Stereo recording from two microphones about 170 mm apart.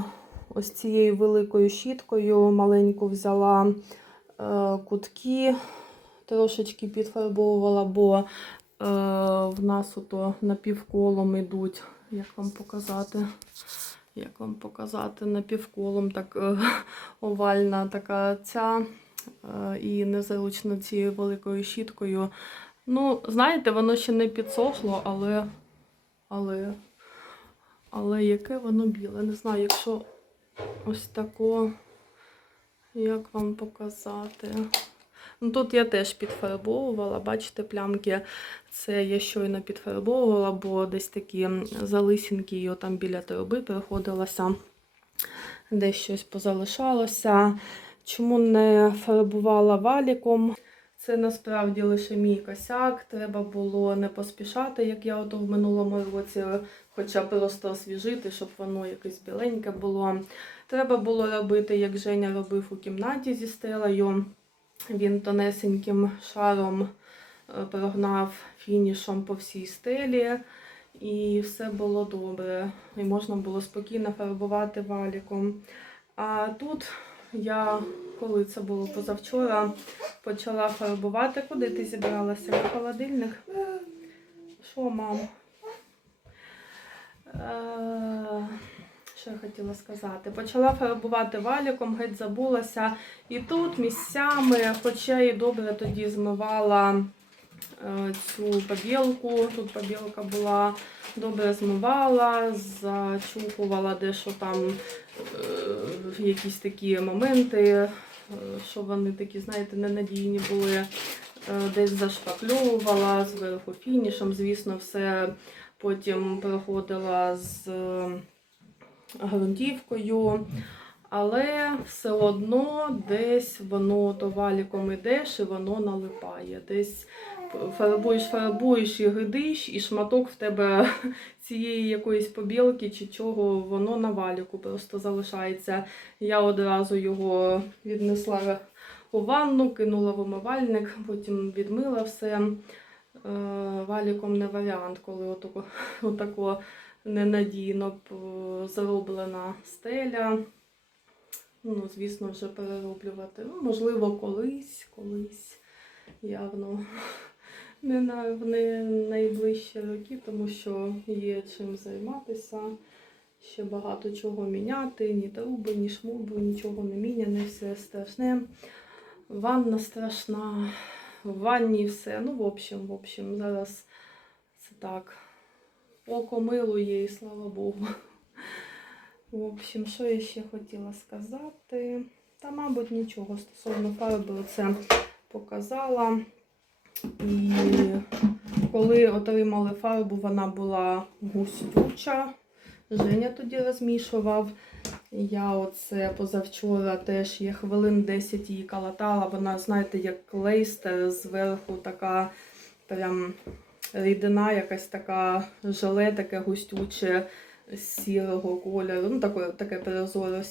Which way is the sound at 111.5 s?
Centre (ahead or behind).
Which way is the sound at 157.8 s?
5° right (ahead or behind).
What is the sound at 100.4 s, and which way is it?
Speech, 5° right (ahead or behind).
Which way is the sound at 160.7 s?
5° right (ahead or behind).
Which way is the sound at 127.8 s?
10° right (ahead or behind).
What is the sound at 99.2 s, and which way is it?
Speech, 15° right (ahead or behind).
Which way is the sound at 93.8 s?
10° right (ahead or behind).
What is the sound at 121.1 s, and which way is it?
Speech, 10° right (ahead or behind).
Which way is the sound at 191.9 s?
20° right (ahead or behind).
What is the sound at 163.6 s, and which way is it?
Speech, 5° right (ahead or behind).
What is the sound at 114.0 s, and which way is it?
Speech, 10° right (ahead or behind).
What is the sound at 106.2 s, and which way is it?
Speech, 10° right (ahead or behind).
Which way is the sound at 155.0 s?
5° left (ahead or behind).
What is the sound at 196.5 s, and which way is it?
Speech, 20° right (ahead or behind).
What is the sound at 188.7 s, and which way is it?
Speech, 15° right (ahead or behind).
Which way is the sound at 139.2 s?
5° right (ahead or behind).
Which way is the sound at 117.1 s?
Centre (ahead or behind).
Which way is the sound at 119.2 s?
Centre (ahead or behind).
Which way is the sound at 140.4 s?
10° right (ahead or behind).